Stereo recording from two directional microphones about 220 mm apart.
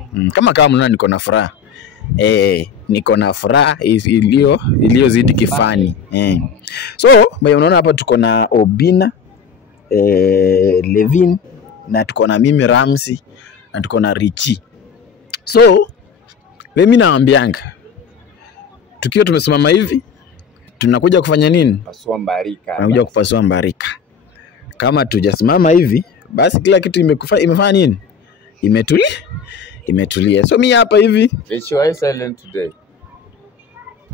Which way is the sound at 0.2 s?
55° left (ahead or behind).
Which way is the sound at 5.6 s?
50° left (ahead or behind).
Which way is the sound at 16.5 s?
55° left (ahead or behind).